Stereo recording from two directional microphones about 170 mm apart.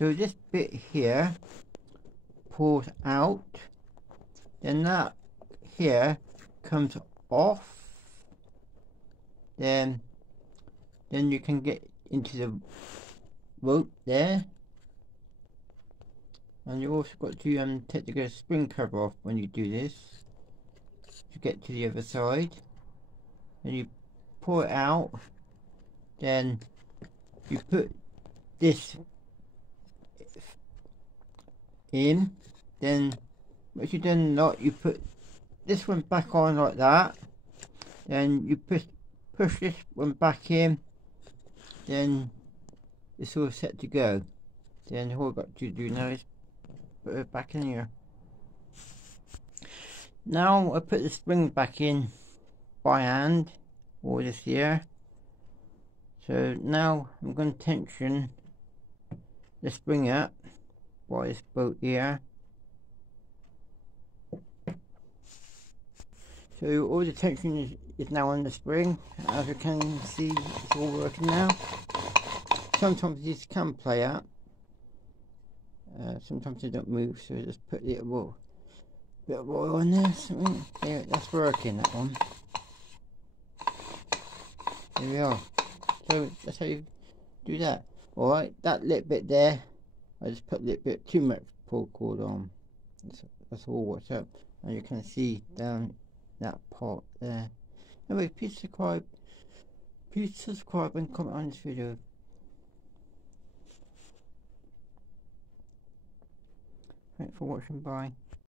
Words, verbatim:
So this bit here pulls out, then that here comes off, then then you can get into the rope there, and you also got to um, take the spring cover off when you do this to get to the other side. Then you pull it out, then you put this in, then once you've done that, you put this one back on like that, then you push push this one back in, then it's all set to go. Then all I've got to do now is put it back in here. Now I put the spring back in by hand, all this here. So now I'm going to tension the spring up by this bolt here. So all the tension is, is now on the spring. As you can see, it's all working now. Sometimes this can play out. Uh, sometimes they don't move, so just put a little bit of oil on there. Something. There, that's working, that one. There we are. So that's how you do that. Alright, that little bit there, I just put a little bit too much pull cord on. That's, that's all what's up. And you can see down that part there. Anyway, please subscribe. Please subscribe and comment on this video. Thanks for watching. Bye.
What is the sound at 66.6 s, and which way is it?
Speech, 20° right (ahead or behind).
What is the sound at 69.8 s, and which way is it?
Stir, 20° right (ahead or behind).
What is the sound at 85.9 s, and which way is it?
Speech, 25° right (ahead or behind).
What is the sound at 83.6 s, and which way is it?
Chopping, 15° right (ahead or behind).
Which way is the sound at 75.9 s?
20° right (ahead or behind).